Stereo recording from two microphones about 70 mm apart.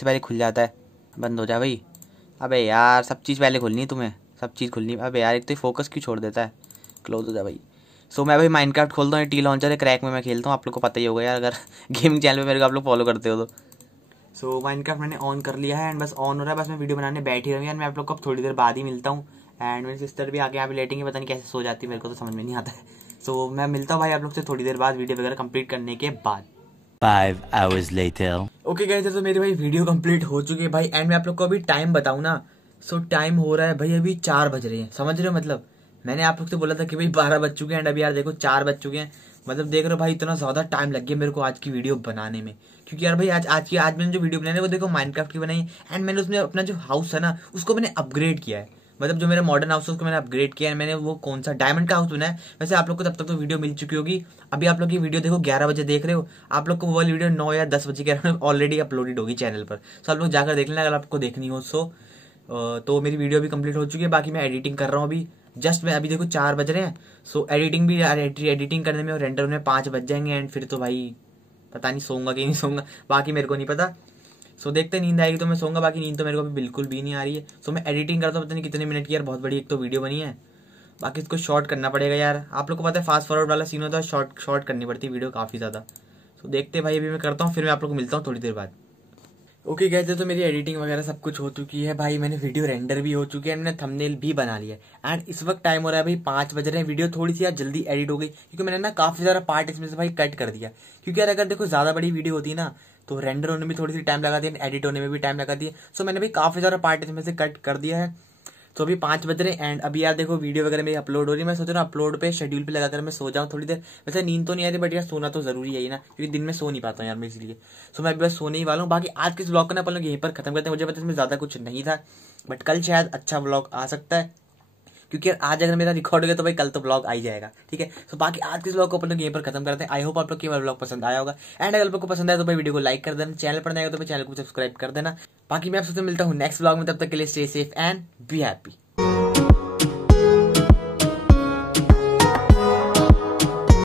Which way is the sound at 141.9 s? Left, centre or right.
Centre.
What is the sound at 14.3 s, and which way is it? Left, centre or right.
Speech, right.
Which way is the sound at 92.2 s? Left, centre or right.
Right.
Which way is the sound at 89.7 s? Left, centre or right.
Right.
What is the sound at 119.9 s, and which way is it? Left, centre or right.
Speech, right.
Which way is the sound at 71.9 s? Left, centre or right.
Right.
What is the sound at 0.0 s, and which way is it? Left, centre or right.
Speech, centre.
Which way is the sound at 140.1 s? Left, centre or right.
Centre.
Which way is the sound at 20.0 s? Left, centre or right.
Right.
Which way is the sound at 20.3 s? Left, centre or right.
Right.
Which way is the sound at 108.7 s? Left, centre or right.
Right.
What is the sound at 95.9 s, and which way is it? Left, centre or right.
Speech, right.